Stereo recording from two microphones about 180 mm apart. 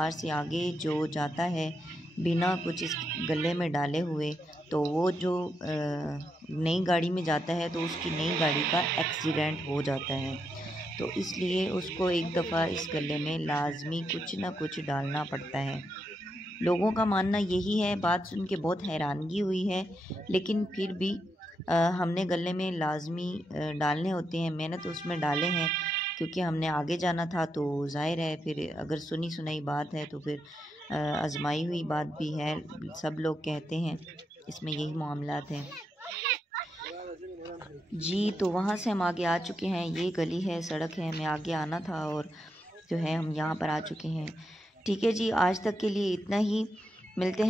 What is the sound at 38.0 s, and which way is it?
Speech, 5° right (ahead or behind).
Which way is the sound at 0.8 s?
10° left (ahead or behind).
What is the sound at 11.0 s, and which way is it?
Speech, 20° left (ahead or behind).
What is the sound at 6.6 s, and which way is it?
Speech, centre (ahead or behind).